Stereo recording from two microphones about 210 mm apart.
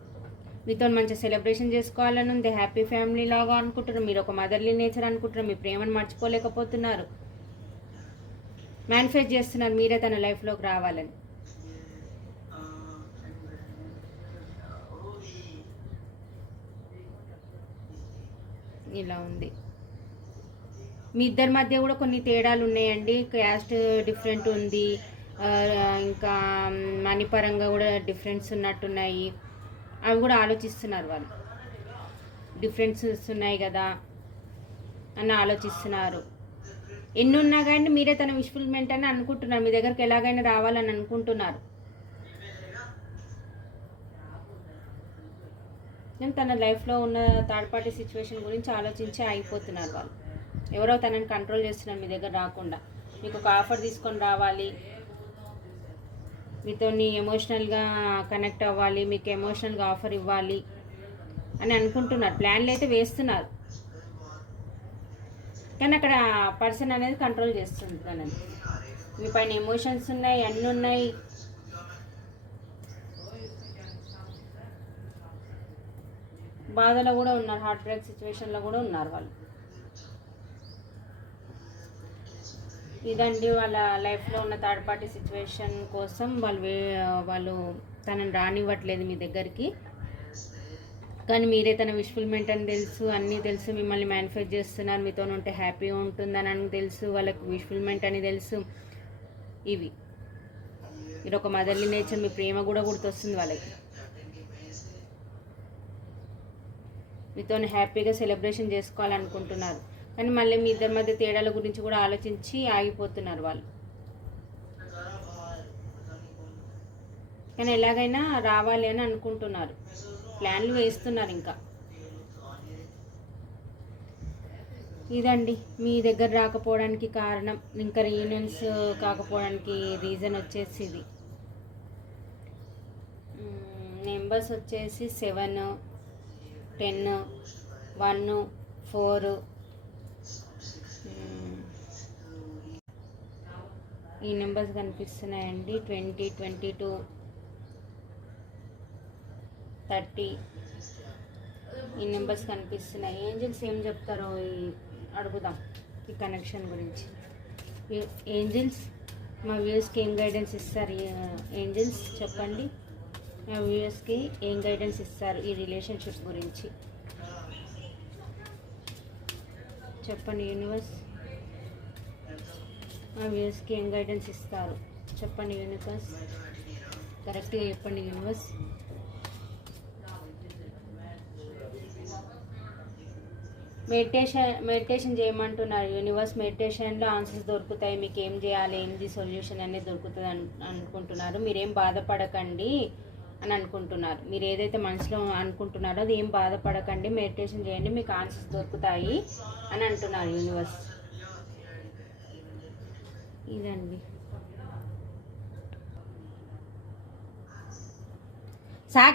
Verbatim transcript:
మీతో మంచి సెలబ్రేషన్ చేసుకోవాలని ఉంది, హ్యాపీ ఫ్యామిలీ లాగా అనుకుంటున్నారు, మీరు ఒక మదర్లీ నేచర్ అనుకుంటున్నారు, మీ ప్రేమను మర్చిపోలేకపోతున్నారు, మేనిఫెస్ట్ చేస్తున్నారు మీరే తన లైఫ్లోకి రావాలని. ఇలా ఉంది. మీ ఇద్దరి మధ్య కూడా కొన్ని తేడాలు ఉన్నాయండి. క్యాస్ట్ డిఫరెంట్ ఉంది, ఇంకా మనీ పరంగా కూడా డిఫరెన్స్ ఉన్నట్టున్నాయి. అవి కూడా ఆలోచిస్తున్నారు వాళ్ళు. డిఫరెన్సెస్ ఉన్నాయి కదా అని ఆలోచిస్తున్నారు. ఎన్ని ఉన్నా కానీ మీరే తన విష్ఫుల్మెంట్ అని అనుకుంటున్నారు, మీ దగ్గరికి ఎలాగైనా రావాలని అనుకుంటున్నారు. నేను తన లైఫ్లో ఉన్న థర్డ్ పార్టీ సిచ్యువేషన్ గురించి ఆలోచించి అయిపోతున్నారు వాళ్ళు. ఎవరో తనని కంట్రోల్ చేస్తున్నారు మీ దగ్గర రాకుండా. మీకు ఒక ఆఫర్ తీసుకొని రావాలి, మీతో ఎమోషనల్గా కనెక్ట్ అవ్వాలి, మీకు ఎమోషనల్గా ఆఫర్ ఇవ్వాలి అని అనుకుంటున్నారు. ప్లాన్లు అయితే వేస్తున్నారు, కానీ అక్కడ పర్సన్ అనేది కంట్రోల్ చేస్తుంది తనని. మీ పైన ఎమోషన్స్ ఉన్నాయి, అన్నీ ఉన్నాయి. బాధలో కూడా ఉన్నారు, హార్ట్ బ్రేక్ సిచ్యువేషన్లో కూడా ఉన్నారు వాళ్ళు. ఇదండి వాళ్ళ లైఫ్లో ఉన్న థర్డ్ పార్టీ సిచ్యువేషన్ కోసం వాళ్ళు వాళ్ళు తనని రానివ్వట్లేదు మీ దగ్గరికి. కానీ మీరే తన విష్ఫుల్మెంట్ అని తెలుసు, అన్నీ తెలుసు, మిమ్మల్ని మేనిఫెస్ట్ చేస్తున్నారు, మీతో ఉంటే హ్యాపీగా ఉంటుందని అని తెలుసు, వాళ్ళకి విష్ఫుల్మెంట్ అని తెలుసు. ఇవి మీరు ఒక మదర్లీ నేచర్, మీ ప్రేమ కూడా గుర్తొస్తుంది వాళ్ళకి. మీతో హ్యాపీగా సెలబ్రేషన్ చేసుకోవాలనుకుంటున్నారు, కానీ మళ్ళీ మీ ఇద్దరి మధ్య తేడాల గురించి కూడా ఆలోచించి ఆగిపోతున్నారు వాళ్ళు. కానీ ఎలాగైనా రావాలి అని అనుకుంటున్నారు, ప్లాన్లు వేస్తున్నారు ఇంకా. ఇదండి మీ దగ్గర రాకపోవడానికి కారణం, ఇంకా రీయూనియన్స్ కాకపోవడానికి రీజన్ వచ్చేసి ఇది. నెంబర్స్ వచ్చేసి సెవెన్, టెన్, వన్, ఫోర్, ఈ numbers కనిపిస్తున్నాయండి. Twenty, twenty two, thirty, ఈ నెంబర్స్ కనిపిస్తున్నాయి. ఏంజల్స్ ఏం చెప్తారో అడుగుదాం ఈ కనెక్షన్ గురించి. ఏంజల్స్ మా వ్యూయర్స్కి ఏం గైడెన్స్ ఇస్తారు? ఏంజల్స్ చెప్పండి, మా వ్యూయర్స్కి ఏం గైడెన్స్ ఇస్తారు ఈ రిలేషన్షిప్ గురించి చెప్పండి. యూనివర్స్ మా వ్యూయర్స్కి ఏం గైడెన్స్ ఇస్తారు చెప్పండి. యూనివర్స్ కరెక్ట్గా చెప్పండి. యూనివర్స్ మెడిటేషన్ మెడిటేషన్ చేయమంటున్నారు యూనివర్స్. మెడిటేషన్లో ఆన్సర్స్ దొరుకుతాయి, మీకు ఏం చేయాలి, ఏంది సొల్యూషన్ అనేది దొరుకుతుంది అని అనుకుంటున్నారు. మీరేం బాధపడకండి అని అనుకుంటున్నారు. మీరు ఏదైతే మనసులో అనుకుంటున్నారో అది ఏం బాధపడకండి, మెడిటేషన్ చేయండి, మీకు ఆన్సర్స్ దొరుకుతాయి అని అంటున్నారు యూనివర్స్. ఇదండి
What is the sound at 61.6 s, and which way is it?
A woman's voice, 45° left (ahead or behind).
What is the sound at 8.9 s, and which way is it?
A woman's voice, 45° left (ahead or behind).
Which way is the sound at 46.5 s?
45° left (ahead or behind).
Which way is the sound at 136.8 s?
35° left (ahead or behind).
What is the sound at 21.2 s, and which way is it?
A woman's voice, 45° left (ahead or behind).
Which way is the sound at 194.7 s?
40° left (ahead or behind).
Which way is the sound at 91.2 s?
45° left (ahead or behind).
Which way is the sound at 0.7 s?
45° left (ahead or behind).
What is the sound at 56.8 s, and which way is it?
A woman's voice, 40° left (ahead or behind).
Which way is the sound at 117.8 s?
40° left (ahead or behind).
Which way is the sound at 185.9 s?
40° left (ahead or behind).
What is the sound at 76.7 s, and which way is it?
A woman's voice, 35° left (ahead or behind).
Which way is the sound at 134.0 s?
35° left (ahead or behind).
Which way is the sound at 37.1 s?
45° left (ahead or behind).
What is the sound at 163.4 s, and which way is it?
A woman's voice, 40° left (ahead or behind).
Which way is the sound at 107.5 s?
40° left (ahead or behind).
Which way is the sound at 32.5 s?
45° left (ahead or behind).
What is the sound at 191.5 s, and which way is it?
A woman's voice, 35° left (ahead or behind).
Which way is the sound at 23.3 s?
45° left (ahead or behind).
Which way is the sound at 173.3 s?
40° left (ahead or behind).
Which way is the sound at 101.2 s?
45° left (ahead or behind).